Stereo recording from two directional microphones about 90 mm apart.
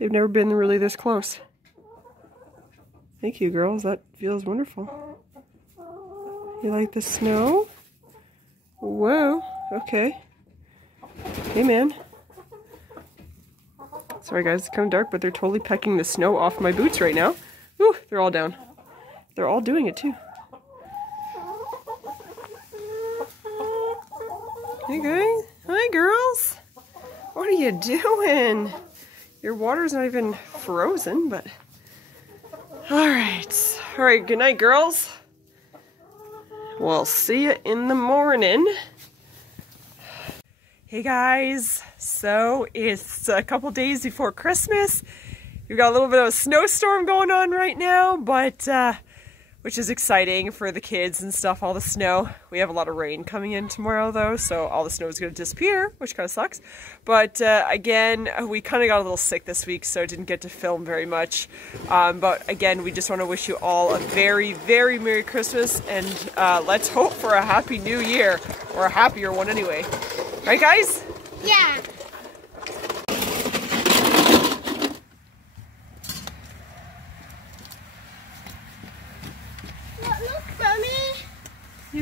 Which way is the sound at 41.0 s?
25° right (ahead or behind).